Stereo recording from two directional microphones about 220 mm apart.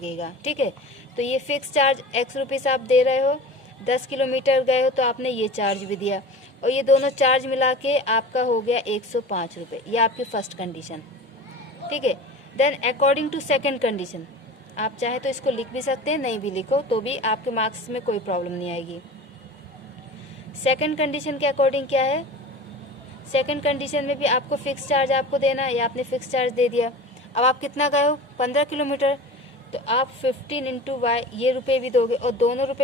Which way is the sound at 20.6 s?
25° left (ahead or behind).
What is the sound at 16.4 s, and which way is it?
A woman's voice, 30° left (ahead or behind).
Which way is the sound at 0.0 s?
30° left (ahead or behind).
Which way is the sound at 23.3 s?
25° left (ahead or behind).